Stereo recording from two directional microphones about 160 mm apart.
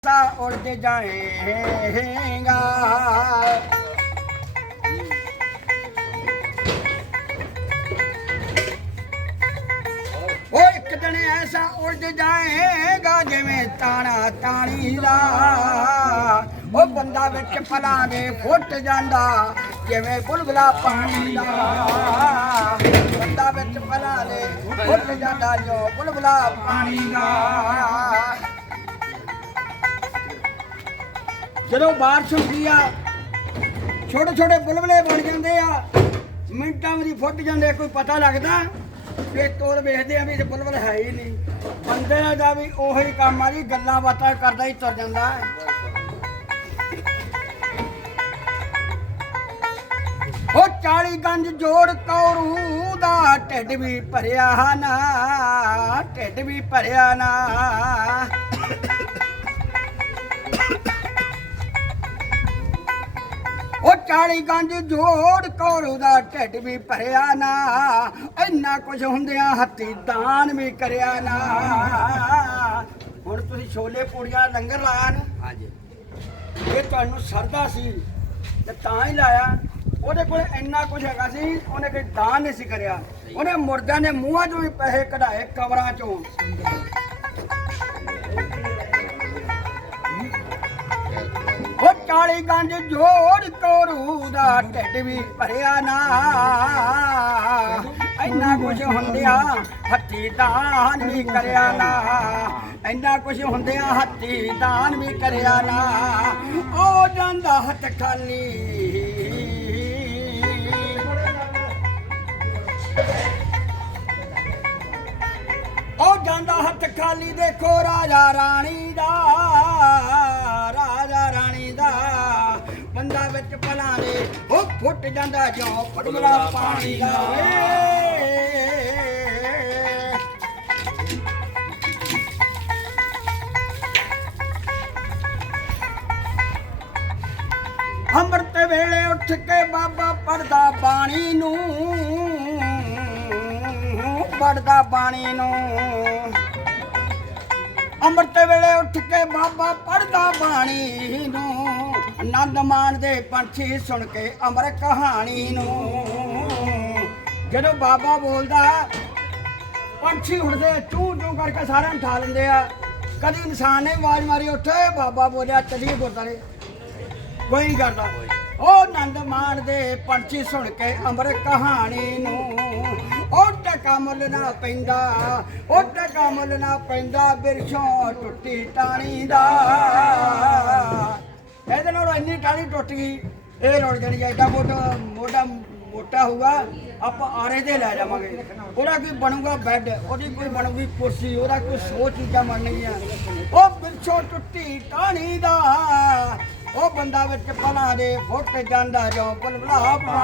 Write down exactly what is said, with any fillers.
उड़ जाएगा ओ एक दिन ऐसा उड़ जाएगा जिवें ताना तानी दा ओ बंदा विच फलां दे फुट जांदा जिवें बुलबुला पानी दा बंदा विच फलां दे फुट जांदा जो बुलबुला पानी दा ਜਦੋਂ ਬਾਰਿਸ਼ ਹੁੰਦੀ ਆ ਛੋਟੇ ਛੋਟੇ ਬੁਲਬੁਲੇ ਬਣ ਜਾਂਦੇ ਆ ਮਿੰਟਾਂ ਵਿੱਚ ਫੁੱਟ ਜਾਂਦੇ ਕੋਈ ਪਤਾ ਲੱਗਦਾ ਕਿ ਤੋੜ ਵੇਖਦੇ ਆ ਵੀ ਇਹ ਬੁਲਬੁਲ ਹੈ ਹੀ ਨਹੀਂ ਬੰਦੇ ਦਾ ਵੀ ਉਹੀ ਕੰਮ ਆ ਜੀ ਗੱਲਾਂ ਬਾਤਾਂ ਕਰਦਾ ਹੀ ਤੁਰ ਜਾਂਦਾ ਉਹ ਚਾਲੀ ਗੰਜ ਜੋੜ ਕੌਰੂ ਦਾ ਢਿੱਡ ਵੀ ਭਰਿਆ ਨਾ ਢਿੱਡ ਵੀ ਭਰਿਆ ਨਾ ਉਹ ਚਾਲੀ ਗੰਜ ਜੋੜ ਕੌਰੂ ਦਾ ਢਿੱਡ ਵੀ ਭਰਿਆ ਨਾ ਇੰਨਾ ਕੁਝ ਹੁੰਦਿਆਂ ਹੱਥੀ ਦਾਨ ਵੀ ਕਰਿਆ ਨਾ ਹੁਣ ਤੁਸੀਂ ਛੋਲੇ ਪੂੜੀਆਂ ਲੰਗਰ ਲਾਇਆ ਨਾ ਹਾਂਜੀ ਇਹ ਤੁਹਾਨੂੰ ਸਰਦਾ ਸੀ ਤੇ ਤਾਂ ਹੀ ਲਾਇਆ ਉਹਦੇ ਕੋਲ ਇੰਨਾ ਕੁਝ ਹੈਗਾ ਸੀ ਉਹਨੇ ਕੋਈ ਦਾਨ ਨਹੀਂ ਸੀ ਕਰਿਆ ਉਹਨੇ ਮੁਰਦਿਆਂ ਦੇ ਮੂੰਹਾਂ ਚੋਂ ਵੀ ਪੈਸੇ ਕਢਾਏ ਕਬਰਾਂ ਚੋਂ ਉਹ ਚਾਲੀ ਗੰਜ ਜੋੜ ਕੌਰੂ ਦਾ ਢਿੱਡ ਵੀ ਭਰਿਆ ਨਾ ਇੰਨਾ ਕੁਝ ਹੁੰਦਿਆ ਹੱਥੀ ਦਾਨ ਵੀ ਕਰਿਆ ਨਾ ਇੰਨਾ ਕੁਝ ਹੁੰਦਿਆ ਹੱਥੀ ਦਾਨ ਵੀ ਕਰਿਆ ਨਾ ਉਹ ਜਾਂਦਾ ਹੱਥ ਖਾਲੀ ਉਹ ਜਾਂਦਾ ਹੱਥ ਖਾਲੀ ਦੇਖੋ ਰਾਜਾ ਰਾਣੀ ਦਾ ਰਾਜਾ ਰਾਣੀ ਦਾ ਬੰਦਾ ਵਿੱਚ ਭਲਾਂ ਦੇ ਉਹ ਫੁੱਟ ਜਾਂਦਾ ਜਿਉਂ ਪੜਮਲਾ ਪਾਣੀ ਦਾ ਅੰਮ੍ਰਿਤ ਵੇਲੇ ਉੱਠ ਕੇ ਬਾਬਾ ਪੜਦਾ ਬਾਣੀ ਨੂੰ ਪੜਦਾ ਬਾਣੀ ਨੂੰ ਅੰਮ੍ਰਿਤ ਵੇਲੇ ਉੱਠ ਕੇ ਬਾਬਾ ਪੜਦਾ ਬਾਣੀ ਨੂੰ ਆਨੰਦ ਮਾਣਦੇ ਪੰਛੀ ਸੁਣ ਕੇ ਅਮਰ ਕਹਾਣੀ ਨੂੰ ਜਦੋਂ ਬਾਬਾ ਬੋਲਦਾ ਪੰਛੀ ਉੱਡਦੇ ਚੂੰ ਚੂੰ ਕਰਕੇ ਸਾਰਿਆਂ ਨੂੰ ਠਾ ਲੈਂਦੇ ਆ ਕਦੀ ਇਨਸਾਨ ਨੇ ਆਵਾਜ਼ ਮਾਰੀ ਉੱਠੇ ਬਾਬਾ ਬੋਲਿਆ ਚੱਲੀਏ ਗੁਰਦੁਆਰੇ ਕੋਈ ਨਹੀਂ ਕਰਦਾ ਉਹ ਆਨੰਦ ਮਾਣਦੇ ਪੰਛੀ ਸੁਣ ਕੇ ਅਮਰ ਕਹਾਣੀ ਨੂੰ ਉਹ ਟਕਾ ਮੁੱਲ ਨਾ ਪੈਂਦਾ ਉਹ ਟਕਾ ਮੁੱਲ ਨਾ ਪੈਂਦਾ ਬਿਰਛੋਂ ਟੁੱਟੀ ਟਾਣੀ ਦਾ ਇਹਦੇ ਨਾਲ ਇੰਨੀ ਟਾਣੀ ਟੁੱਟ ਗਈ ਇਹ ਰੁੜ ਜਾਣੀ ਐਡਾ ਮੋਟਾ ਮੋਟਾ ਮੋਟਾ ਹੋਊਗਾ ਆਪਾਂ ਆਰੇ ਤੇ ਲੈ ਜਾਵਾਂਗੇ ਉਹਦਾ ਕੋਈ ਬਣੂਗਾ ਬੈੱਡ ਉਹਦੀ ਕੋਈ ਬਣੂਗੀ ਕੁਰਸੀ ਉਹਦਾ ਕੋਈ ਸੌ ਚੀਜ਼ਾਂ ਬਣਨਗੀਆਂ ਉਹ ਬਿਰਛੋਂ ਟੁੱਟੀ ਟਾਣੀ ਦਾ ਉਹ ਬੰਦਾ ਵਿੱਚ ਭਲਾਂ ਦੇ ਫੁੱਟ ਜਾਂਦਾ ਜੋ ਬੁਲਬੁਲਾ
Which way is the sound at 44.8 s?
25° left (ahead or behind).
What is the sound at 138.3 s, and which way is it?
Music, 20° right (ahead or behind).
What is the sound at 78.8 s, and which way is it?
Speech, 35° left (ahead or behind).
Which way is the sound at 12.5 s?
65° left (ahead or behind).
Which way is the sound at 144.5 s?
10° left (ahead or behind).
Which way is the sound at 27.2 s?
5° right (ahead or behind).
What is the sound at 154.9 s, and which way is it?
Music, 25° left (ahead or behind).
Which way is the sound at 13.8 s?
90° left.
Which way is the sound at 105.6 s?
45° left (ahead or behind).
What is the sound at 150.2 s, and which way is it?
Music, 25° left (ahead or behind).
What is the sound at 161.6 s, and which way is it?
A man's voice, 30° left (ahead or behind).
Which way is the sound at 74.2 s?
20° left (ahead or behind).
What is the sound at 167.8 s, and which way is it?
A man's voice, 30° left (ahead or behind).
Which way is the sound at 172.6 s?
80° left.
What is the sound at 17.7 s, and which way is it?
Speech, 5° left (ahead or behind).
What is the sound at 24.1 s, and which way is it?
Music, 20° right (ahead or behind).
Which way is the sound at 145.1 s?
5° left (ahead or behind).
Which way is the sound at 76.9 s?
50° left (ahead or behind).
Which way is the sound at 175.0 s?
55° left (ahead or behind).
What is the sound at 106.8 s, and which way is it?
Speech, 30° left (ahead or behind).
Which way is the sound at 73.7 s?
30° left (ahead or behind).